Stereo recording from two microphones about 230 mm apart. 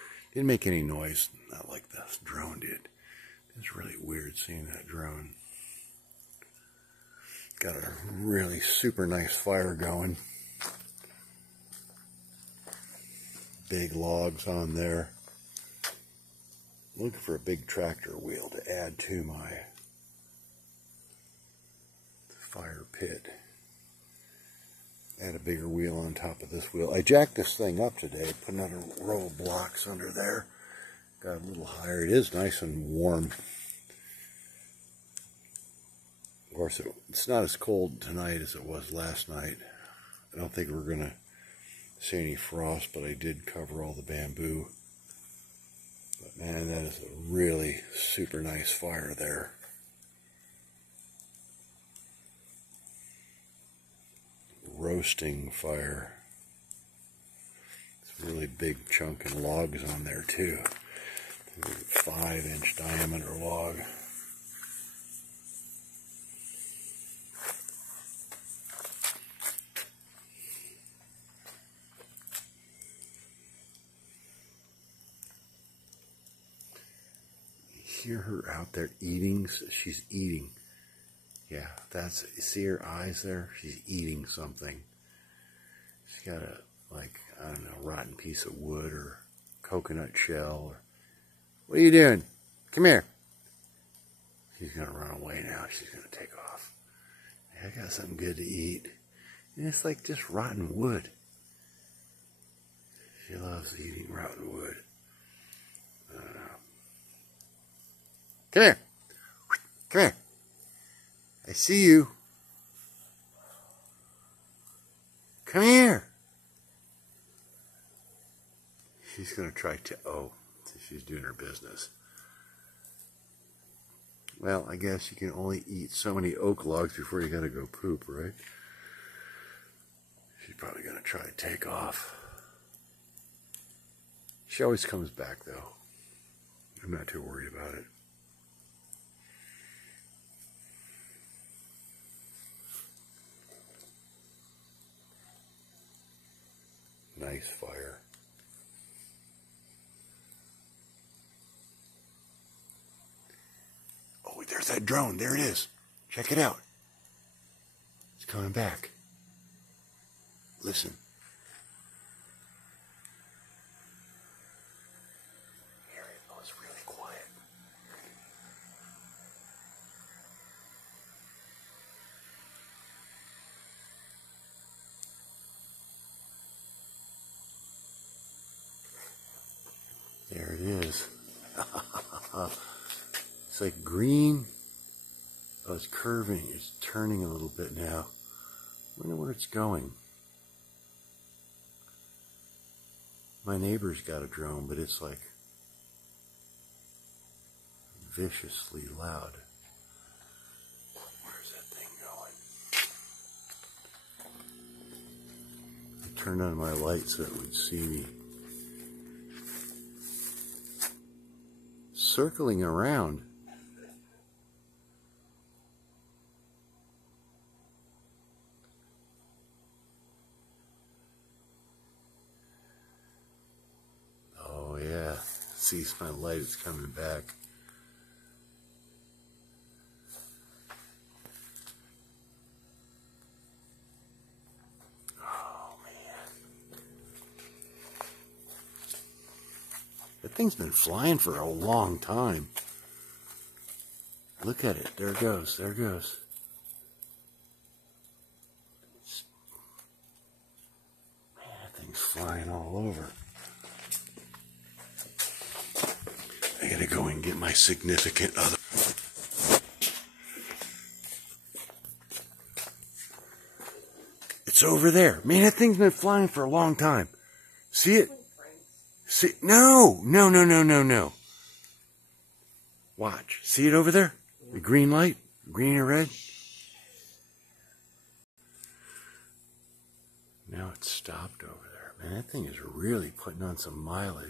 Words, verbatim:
Didn't make any noise, not like the drone did. It's really weird seeing that drone. Got a really super nice fire going. Big logs on there. Looking for a big tractor wheel to add to my fire pit. Add a bigger wheel on top of this wheel. I jacked this thing up today, put another row of blocks under there. Got a little higher. It is nice and warm. Of course, it, it's not as cold tonight as it was last night. I don't think we're going to see any frost, but I did cover all the bamboo. But man, that is a really super nice fire there. Roasting fire. It's a really big chunk of logs on there too. Five inch diameter log. Hear her out there eating. She's eating. Yeah, that's, see her eyes there? She's eating something. She's got a, like, I don't know, rotten piece of wood or coconut shell. Or, what are you doing? Come here. She's going to run away now. She's going to take off. I got something good to eat. And it's like just rotten wood. She loves eating rotten wood. I don't know. Come here. Come here. I see you. Come here. She's going to try to, oh, she's doing her business. Well, I guess you can only eat so many oak logs before you got to go poop, right? She's probably going to try to take off. She always comes back, though. I'm not too worried about it. Nice fire. Oh, there's that drone. There it is. Check it out. It's coming back. Listen. Hear it. Oh, it's really quiet. There it is. It's like green. Oh, it's curving. It's turning a little bit now. I wonder where it's going. My neighbor's got a drone, but it's like viciously loud. Where's that thing going? I turned on my light so it would see me. Circling around. Oh yeah, sees my light is coming back. Oh man. That thing's been flying for a long time. Look at it. There it goes. There it goes. Man, that thing's flying all over. I gotta go and get my significant other. It's over there. Man, that thing's been flying for a long time. See it? See? No, no, no, no, no, no. Watch. See it over there? The green light? Green or red? Now it's stopped over there. Man, that thing is really putting on some mileage.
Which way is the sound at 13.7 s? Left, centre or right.
Centre.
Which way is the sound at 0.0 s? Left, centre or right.
Centre.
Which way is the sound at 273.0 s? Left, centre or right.
Right.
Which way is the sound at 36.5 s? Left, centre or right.
Centre.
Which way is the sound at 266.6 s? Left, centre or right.
Centre.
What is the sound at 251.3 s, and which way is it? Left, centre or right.
Dog, right.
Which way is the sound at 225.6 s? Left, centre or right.
Centre.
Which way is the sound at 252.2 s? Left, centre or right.
Centre.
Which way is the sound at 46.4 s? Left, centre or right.
Centre.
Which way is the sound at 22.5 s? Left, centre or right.
Centre.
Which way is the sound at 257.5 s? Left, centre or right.
Centre.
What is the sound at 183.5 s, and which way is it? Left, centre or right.
Music, centre.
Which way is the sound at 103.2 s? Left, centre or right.
Centre.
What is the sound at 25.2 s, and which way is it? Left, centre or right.
Speech, centre.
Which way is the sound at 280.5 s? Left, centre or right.
Centre.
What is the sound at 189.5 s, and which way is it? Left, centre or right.
Speech, centre.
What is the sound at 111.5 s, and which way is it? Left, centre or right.
Speech, centre.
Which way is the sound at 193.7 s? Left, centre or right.
Centre.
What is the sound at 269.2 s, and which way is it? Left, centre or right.
Speech, right.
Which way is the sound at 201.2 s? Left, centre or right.
Centre.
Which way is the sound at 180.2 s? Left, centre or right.
Centre.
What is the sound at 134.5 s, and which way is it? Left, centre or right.
Speech, centre.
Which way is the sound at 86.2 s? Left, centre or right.
Centre.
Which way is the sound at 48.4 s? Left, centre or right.
Centre.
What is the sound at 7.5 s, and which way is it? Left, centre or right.
Speech, centre.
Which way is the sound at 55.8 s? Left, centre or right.
Centre.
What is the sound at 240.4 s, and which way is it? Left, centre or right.
Speech, centre.